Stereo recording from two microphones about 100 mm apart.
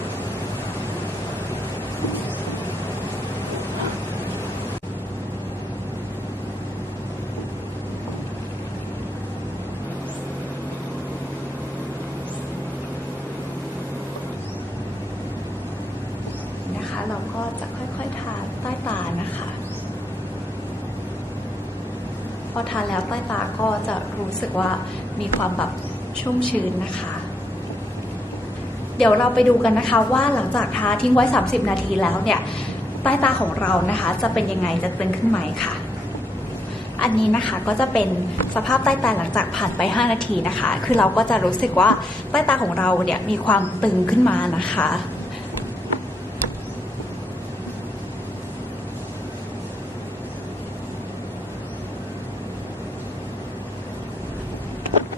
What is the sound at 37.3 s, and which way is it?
A woman's voice, 15° left (ahead or behind).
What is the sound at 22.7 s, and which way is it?
A woman's voice, 15° left (ahead or behind).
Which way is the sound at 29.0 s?
10° left (ahead or behind).